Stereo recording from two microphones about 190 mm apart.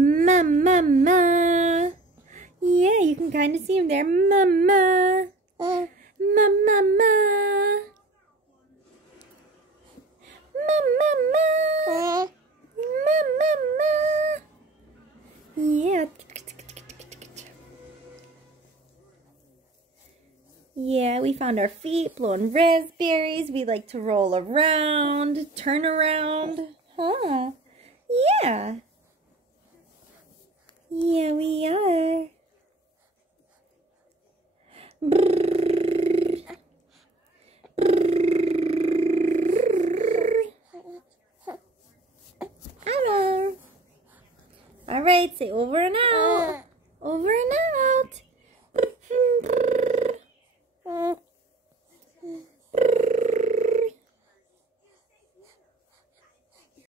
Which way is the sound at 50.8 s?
15° right (ahead or behind).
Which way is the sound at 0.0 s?
45° right (ahead or behind).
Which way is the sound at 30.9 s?
35° right (ahead or behind).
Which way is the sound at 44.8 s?
30° right (ahead or behind).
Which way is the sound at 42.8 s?
30° right (ahead or behind).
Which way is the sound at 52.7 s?
40° right (ahead or behind).